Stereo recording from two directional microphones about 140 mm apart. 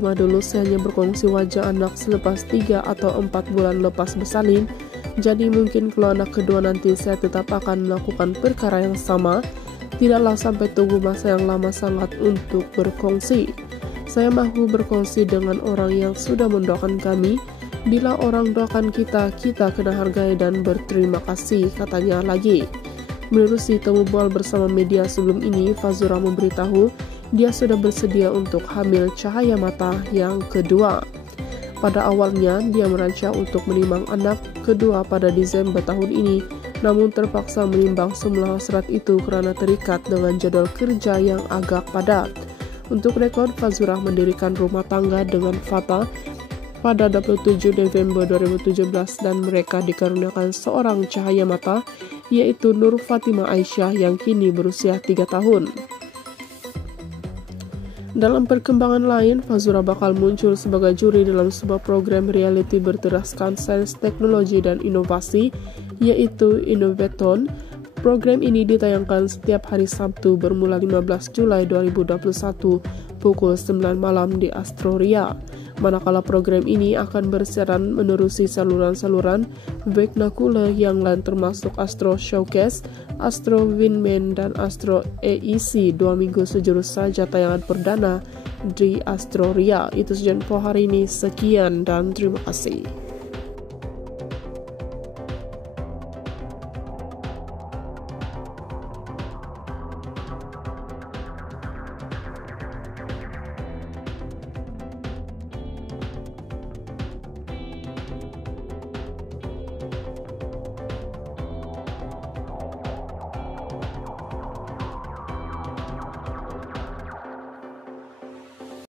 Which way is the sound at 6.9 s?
30° left (ahead or behind).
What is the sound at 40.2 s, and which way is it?
Speech, 25° left (ahead or behind).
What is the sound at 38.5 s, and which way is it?
Speech, 5° left (ahead or behind).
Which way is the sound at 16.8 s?
30° left (ahead or behind).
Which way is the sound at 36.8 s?
25° left (ahead or behind).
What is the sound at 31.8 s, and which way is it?
Speech, 30° left (ahead or behind).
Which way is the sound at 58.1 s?
35° left (ahead or behind).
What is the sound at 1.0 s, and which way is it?
Speech, 30° left (ahead or behind).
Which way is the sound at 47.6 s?
40° left (ahead or behind).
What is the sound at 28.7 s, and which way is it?
Speech, 30° left (ahead or behind).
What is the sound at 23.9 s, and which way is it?
Speech, centre (ahead or behind).